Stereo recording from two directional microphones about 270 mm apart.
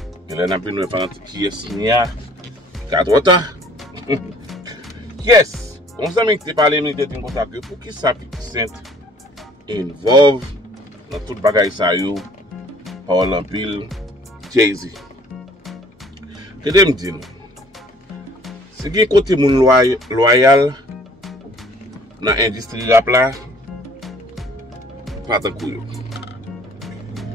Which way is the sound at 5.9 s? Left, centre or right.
Centre.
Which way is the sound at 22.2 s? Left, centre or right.
Centre.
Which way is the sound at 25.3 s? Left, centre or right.
Centre.